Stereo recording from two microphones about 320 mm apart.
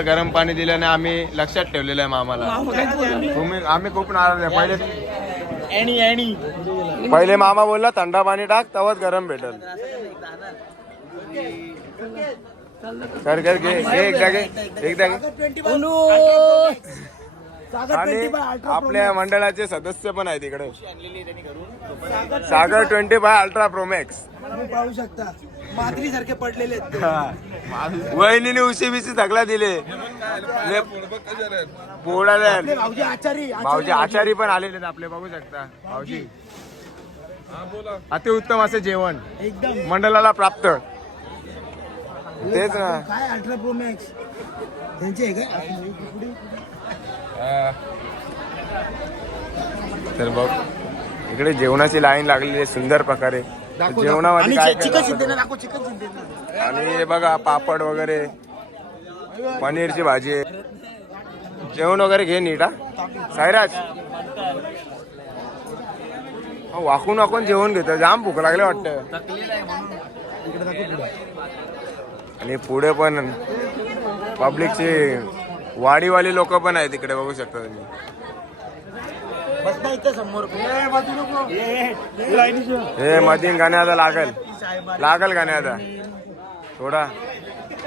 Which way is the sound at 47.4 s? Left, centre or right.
Centre.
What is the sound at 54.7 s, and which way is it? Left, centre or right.
A man's voice, centre.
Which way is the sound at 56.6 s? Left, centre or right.
Right.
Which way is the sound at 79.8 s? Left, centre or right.
Centre.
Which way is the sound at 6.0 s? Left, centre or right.
Centre.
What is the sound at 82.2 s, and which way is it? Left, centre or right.
Speech, right.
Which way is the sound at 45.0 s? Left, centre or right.
Left.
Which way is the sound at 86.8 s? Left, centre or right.
Centre.